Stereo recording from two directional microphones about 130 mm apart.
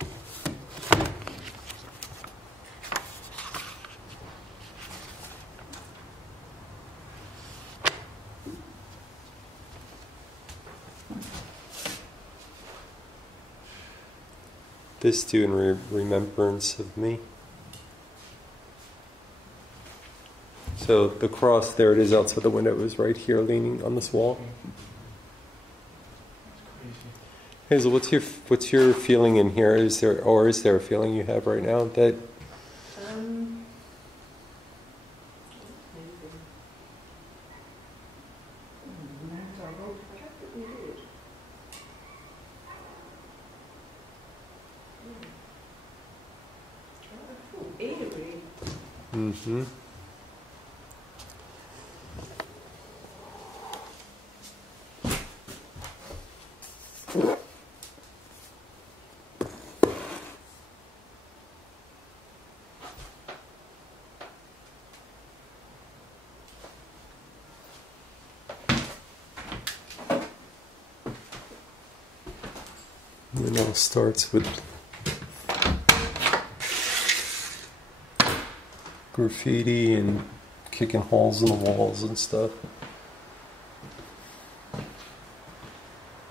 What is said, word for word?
This do in re remembrance of me. So the cross, there it is outside the window, is right here leaning on this wall. Hazel, what's your what's your feeling in here? Is there or is there a feeling you have right now that? Um, mm-hmm. It all starts with graffiti and kicking holes in the walls and stuff.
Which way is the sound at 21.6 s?
15° left (ahead or behind).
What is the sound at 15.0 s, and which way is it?
Speech, 5° left (ahead or behind).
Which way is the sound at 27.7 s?
10° left (ahead or behind).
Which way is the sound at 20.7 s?
5° left (ahead or behind).